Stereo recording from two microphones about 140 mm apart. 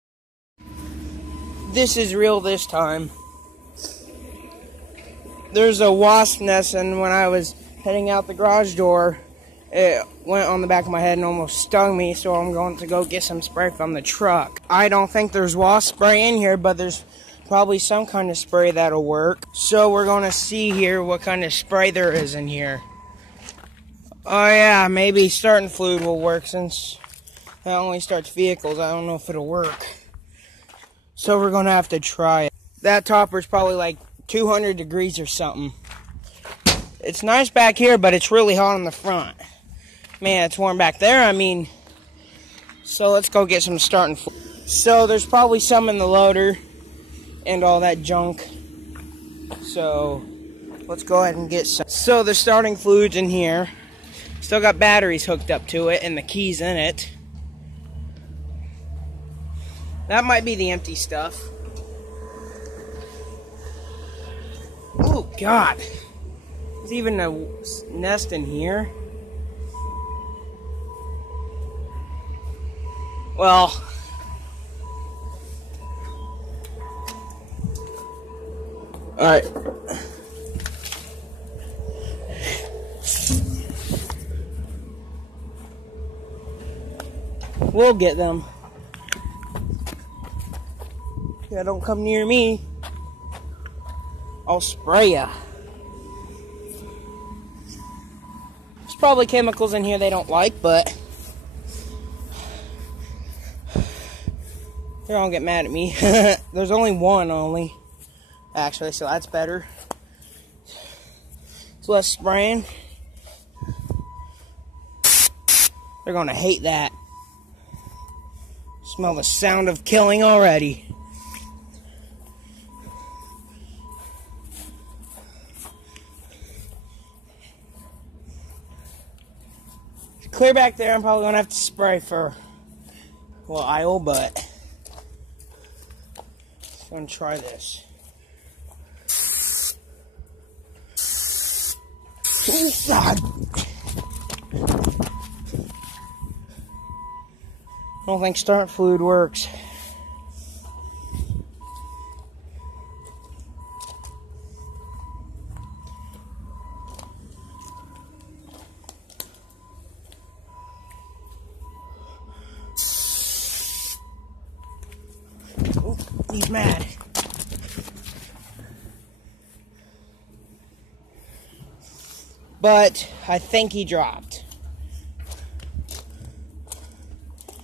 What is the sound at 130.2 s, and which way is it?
Speech, 60° right (ahead or behind).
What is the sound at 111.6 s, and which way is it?
Speech, 30° right (ahead or behind).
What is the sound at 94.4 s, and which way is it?
Speech, 50° right (ahead or behind).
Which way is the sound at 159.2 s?
45° left (ahead or behind).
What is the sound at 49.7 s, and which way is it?
Speech, 45° right (ahead or behind).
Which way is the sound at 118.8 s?
65° right (ahead or behind).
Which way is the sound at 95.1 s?
20° right (ahead or behind).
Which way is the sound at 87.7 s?
55° right (ahead or behind).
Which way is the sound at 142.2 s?
15° right (ahead or behind).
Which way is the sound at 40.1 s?
15° left (ahead or behind).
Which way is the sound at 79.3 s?
35° right (ahead or behind).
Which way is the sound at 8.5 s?
30° right (ahead or behind).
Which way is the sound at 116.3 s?
30° right (ahead or behind).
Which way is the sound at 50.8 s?
20° right (ahead or behind).